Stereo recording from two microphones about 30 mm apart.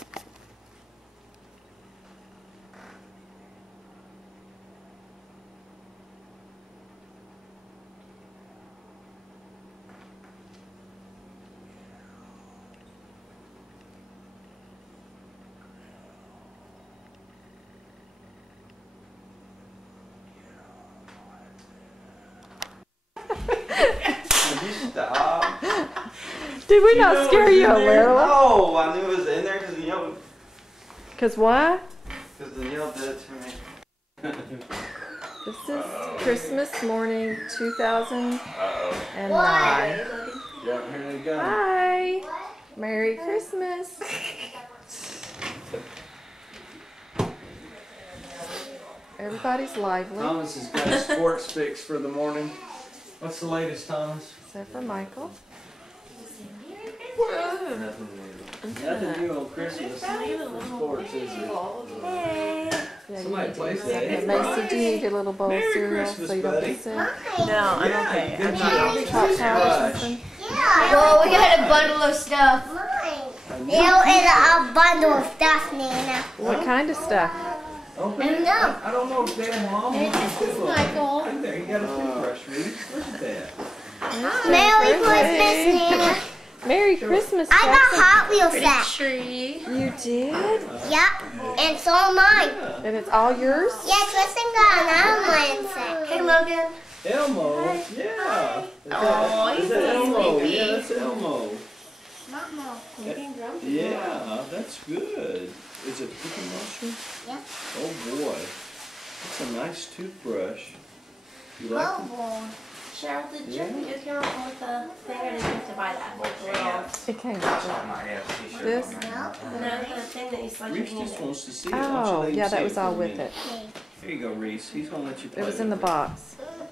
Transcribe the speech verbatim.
Stop. Did we you not scare you a little? No, I knew it was in there because Neil. Because what? Because Neil did it to me. This is Christmas morning two thousand nine. Yeah, here you go. Hi. What? Merry Christmas. Everybody's lively. Thomas has got a sports fix for the morning. What's the latest, Thomas? Except for Michael. Nothing new. Nothing new on Christmas. Sports, is it? Hey. Yeah, somebody plays that. Macy, do you need your little bowl of cereal so you don't get sick? No, I'm okay. I'm not. Top towel or something? Yeah. Well, we got a bundle of stuff. Mine. Neil is a bundle of stuff, Nina. What kind of stuff? Okay. I don't know. I don't know if Dad, Mom, this is Michael. Right there, you got a toothbrush, Reese. Look at that. Merry Christmas, Nana. Merry Christmas. I got Hot Wheels set. Tree. You did? Yep. And so am I. And it's all yours? Yeah, Tristan got an Elmo set. Hey, Logan. Elmo? Hi. Yeah. Oh, he's Elmo. Sleepy. Yeah, that's Elmo. Mama, you can jump. Yeah, that's good. Is it Cookie Monster? Yeah. Oh boy. That's a nice toothbrush. You like oh, it? Boy. Cheryl, did yeah. you just come up with the thing or did you have to buy that book? It came with this? No. No, the thing that you slide Reese just wants to see it. Oh, yeah, that was all with it. Here you go, Reese. He's going to let you play. It was in the box.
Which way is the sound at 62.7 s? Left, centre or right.
Centre.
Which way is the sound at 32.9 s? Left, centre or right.
Centre.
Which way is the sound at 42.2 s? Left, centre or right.
Centre.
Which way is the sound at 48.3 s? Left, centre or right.
Centre.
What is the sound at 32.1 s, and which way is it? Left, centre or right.
Dishes, centre.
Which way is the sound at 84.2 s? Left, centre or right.
Centre.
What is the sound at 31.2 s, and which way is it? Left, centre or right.
Speech, centre.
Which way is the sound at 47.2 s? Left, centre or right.
Centre.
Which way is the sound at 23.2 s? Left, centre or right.
Centre.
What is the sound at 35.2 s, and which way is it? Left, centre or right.
Speech, centre.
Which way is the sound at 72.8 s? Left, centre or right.
Centre.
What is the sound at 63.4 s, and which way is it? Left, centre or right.
A woman's voice, centre.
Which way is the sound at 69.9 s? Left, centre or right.
Centre.